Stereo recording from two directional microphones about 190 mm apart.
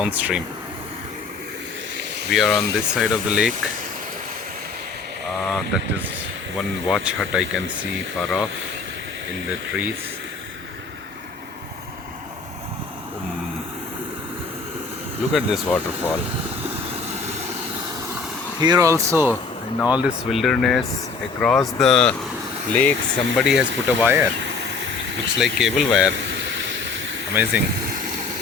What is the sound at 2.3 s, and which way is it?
Speech, centre (ahead or behind).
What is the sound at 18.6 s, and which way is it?
Speech, 20° right (ahead or behind).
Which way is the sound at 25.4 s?
Centre (ahead or behind).